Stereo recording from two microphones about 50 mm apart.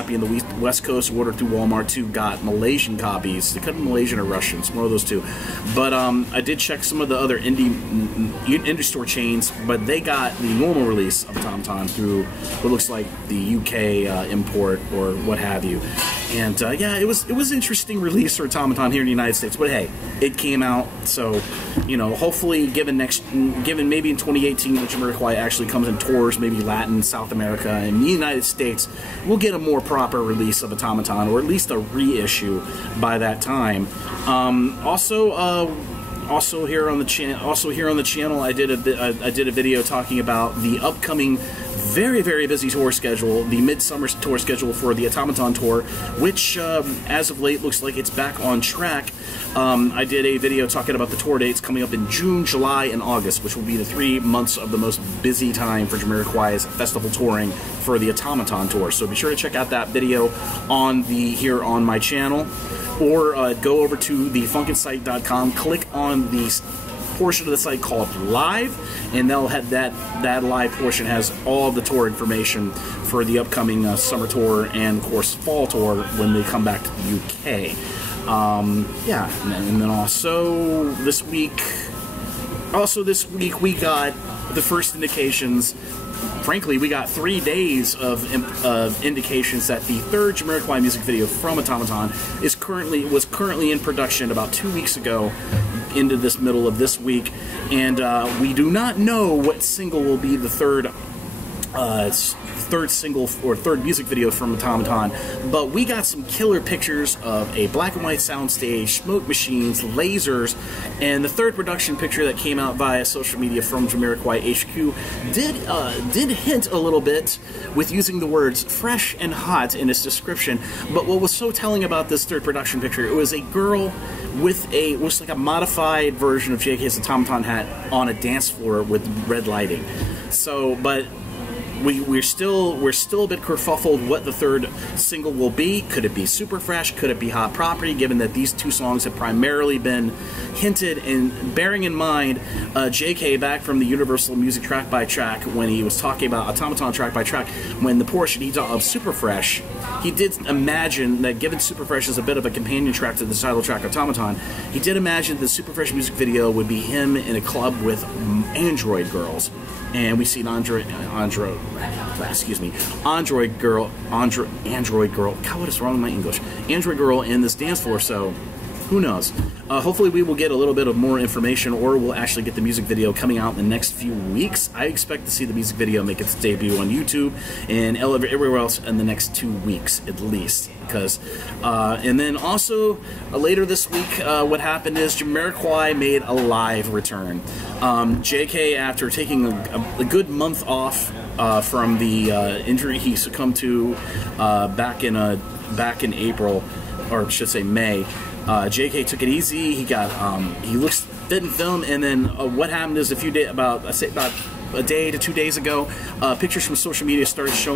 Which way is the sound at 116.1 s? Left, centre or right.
Centre.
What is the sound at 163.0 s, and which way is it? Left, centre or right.
Speech, centre.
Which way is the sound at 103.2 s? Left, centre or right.
Centre.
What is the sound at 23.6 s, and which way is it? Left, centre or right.
Speech, centre.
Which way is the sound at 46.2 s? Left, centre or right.
Centre.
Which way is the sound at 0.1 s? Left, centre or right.
Centre.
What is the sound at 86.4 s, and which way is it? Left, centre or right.
Speech, centre.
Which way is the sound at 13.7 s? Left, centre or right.
Centre.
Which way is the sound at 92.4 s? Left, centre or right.
Centre.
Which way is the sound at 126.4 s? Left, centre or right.
Centre.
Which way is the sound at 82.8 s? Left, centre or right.
Centre.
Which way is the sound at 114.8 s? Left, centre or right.
Left.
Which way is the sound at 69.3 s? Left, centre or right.
Centre.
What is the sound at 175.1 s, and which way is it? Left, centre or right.
Speech, centre.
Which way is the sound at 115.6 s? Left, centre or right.
Left.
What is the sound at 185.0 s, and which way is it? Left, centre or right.
Speech, centre.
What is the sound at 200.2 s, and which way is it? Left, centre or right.
Speech, centre.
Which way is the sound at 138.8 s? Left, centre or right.
Centre.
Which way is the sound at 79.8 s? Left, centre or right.
Centre.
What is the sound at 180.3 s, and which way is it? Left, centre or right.
Speech, centre.